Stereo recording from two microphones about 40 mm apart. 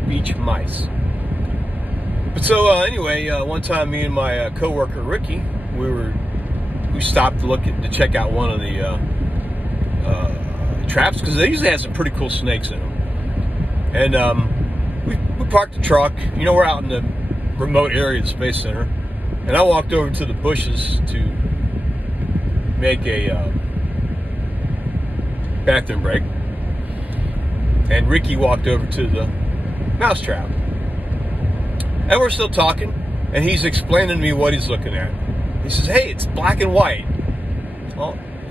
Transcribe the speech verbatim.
beach mice. But so uh, anyway, uh, one time me and my uh, coworker Ricky, we were we stopped to look at to check out one of the uh, uh, traps because they usually have some pretty cool snakes in them. And um, we, we parked the truck. You know, we're out in the remote area of the Space Center, and I walked over to the bushes to make a uh, bathroom break, and Ricky walked over to the mousetrap, and we're still talking, and he's explaining to me what he's looking at. He says, "Hey, it's black and white." Well,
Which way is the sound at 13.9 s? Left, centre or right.
Right.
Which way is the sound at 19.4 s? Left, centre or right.
Right.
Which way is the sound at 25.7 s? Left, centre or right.
Right.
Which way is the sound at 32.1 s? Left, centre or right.
Right.